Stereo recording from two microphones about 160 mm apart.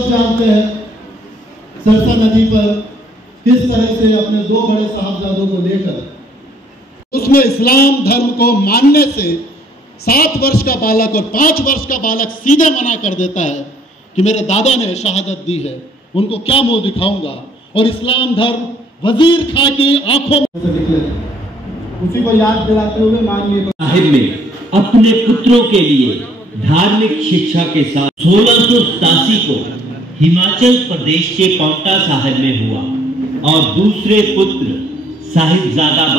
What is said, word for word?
जानते हैं सरसा नदी पर किस तरह से अपने दो बड़े साहबजादों को लेकर उसमें इस्लाम धर्म को मानने से सात वर्ष का बालक और पांच वर्ष का बालक सीधे मना कर देता है कि मेरे दादा ने शहादत दी है, उनको क्या मुंह दिखाऊंगा। और इस्लाम धर्म वजीर खां की आंखों में निकले, उसी को याद दिलाते हुए माननीय साहिब में अपने पुत्रों के लिए धार्मिक शिक्षा के साथ सोलह सौ सतासी को हिमाचल प्रदेश के पांवटा साहिब में हुआ और दूसरे पुत्र साहिबजादा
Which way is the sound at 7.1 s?
75° left (ahead or behind).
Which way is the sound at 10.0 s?
70° left (ahead or behind).